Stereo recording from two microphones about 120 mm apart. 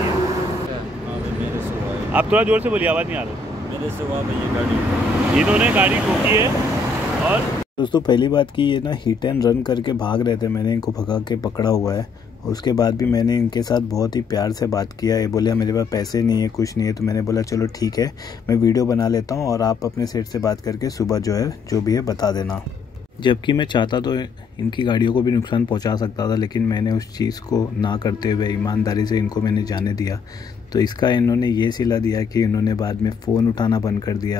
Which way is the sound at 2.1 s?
15° right (ahead or behind).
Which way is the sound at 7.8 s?
40° left (ahead or behind).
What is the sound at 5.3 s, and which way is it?
Speech, 10° right (ahead or behind).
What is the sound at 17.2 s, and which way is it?
Speech, 25° left (ahead or behind).